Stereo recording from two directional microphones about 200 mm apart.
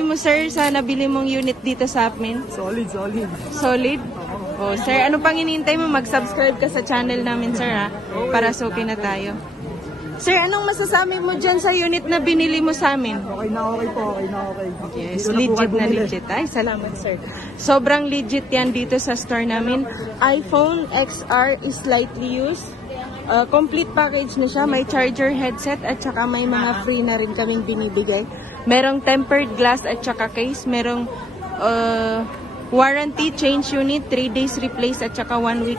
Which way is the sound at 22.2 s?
30° left (ahead or behind).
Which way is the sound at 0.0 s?
Centre (ahead or behind).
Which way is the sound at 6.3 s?
20° left (ahead or behind).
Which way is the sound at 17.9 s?
5° left (ahead or behind).